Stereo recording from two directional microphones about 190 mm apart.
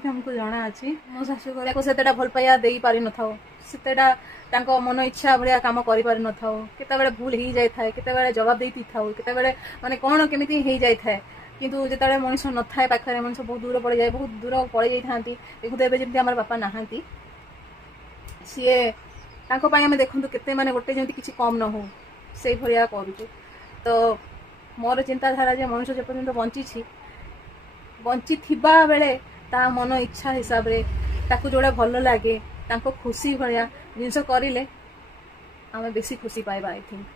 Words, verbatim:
हमको जाना अच्छी मो शाशु को सेतेटा भल पाइया दे पारि न थाओ सेतेटा तांको मन इच्छा भलिया काम करि पारि न थाओ केते बेले भूल ही जाय थाए केते बेले जवाब देती थाओ केते बेले माने कोन केमिति हे जाय थाए किंतु जेतले मनुष्य न थाए पाखरे मनुष्य बहुत दूर पड़ जाए बहुत दूर पड़ जाई थांती देखु एबे जेमति हमर बापा नाहांती सीए तांको पाई हमें देखंतु केते माने गोटे जेमति किछि कम न हो सेई भलिया करूछु तो मोर चिंताधारा जे मनुष्य जे पर्यंत बंची छी बंची थिबा बेले ता मन इच्छा हिसाब रे ताकू जोड़ा भल लगे तांको खुशी भलिया जिनस करिले आमे बेसी खुशी पाइबा आई थिंक।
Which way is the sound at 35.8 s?
15° left (ahead or behind).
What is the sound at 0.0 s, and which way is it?
Speech, 15° left (ahead or behind).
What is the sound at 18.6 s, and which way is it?
A woman's voice, 15° left (ahead or behind).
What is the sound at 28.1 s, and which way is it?
A woman's voice, 15° left (ahead or behind).